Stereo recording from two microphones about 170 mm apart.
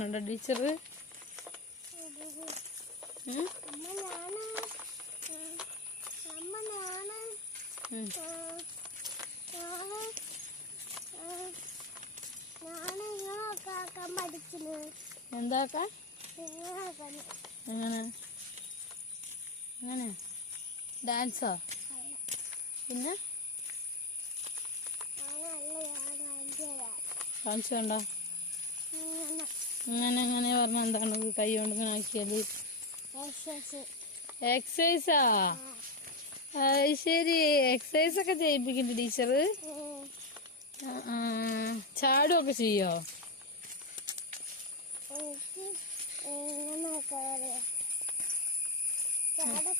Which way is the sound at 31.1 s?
50° left (ahead or behind).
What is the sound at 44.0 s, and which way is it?
Clip-clop, 25° right (ahead or behind).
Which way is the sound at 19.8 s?
55° left (ahead or behind).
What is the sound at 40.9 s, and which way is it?
Speech, 60° left (ahead or behind).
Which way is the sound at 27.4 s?
55° left (ahead or behind).